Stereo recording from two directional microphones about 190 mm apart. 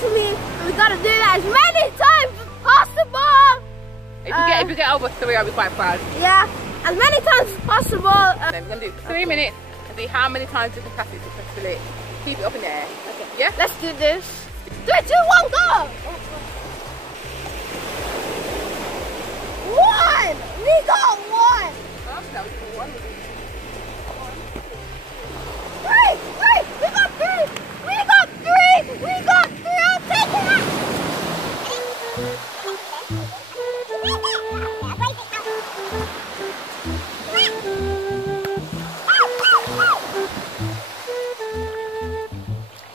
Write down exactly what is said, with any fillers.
to me. We gotta do that as many times as possible. If you uh, get if you get over three, I'll be quite proud. Yeah, as many times as possible. Uh, then we're gonna do three okay. minutes and see how many times you can cast it successfully. Keep it up in the air. Okay. Yeah. Let's do this. Three, two, one, go. One. We got one. Oh, that was one. Three, three. We got three. We got three. We got three. I'll take it.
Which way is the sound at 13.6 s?
10° left (ahead or behind).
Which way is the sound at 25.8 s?
15° right (ahead or behind).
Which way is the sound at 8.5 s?
15° right (ahead or behind).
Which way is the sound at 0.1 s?
10° left (ahead or behind).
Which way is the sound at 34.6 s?
5° left (ahead or behind).